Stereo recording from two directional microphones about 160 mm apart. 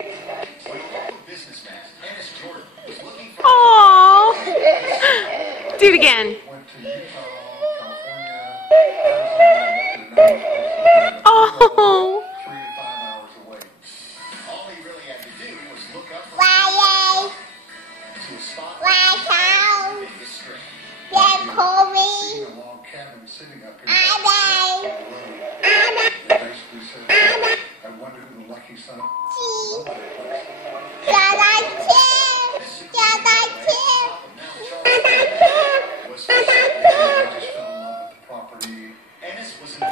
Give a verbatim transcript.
Aww. Do it again. Oh.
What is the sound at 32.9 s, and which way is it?
Child singing, 65° right (ahead or behind).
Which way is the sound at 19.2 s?
15° right (ahead or behind).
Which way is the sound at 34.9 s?
15° right (ahead or behind).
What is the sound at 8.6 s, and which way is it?
Music, 10° right (ahead or behind).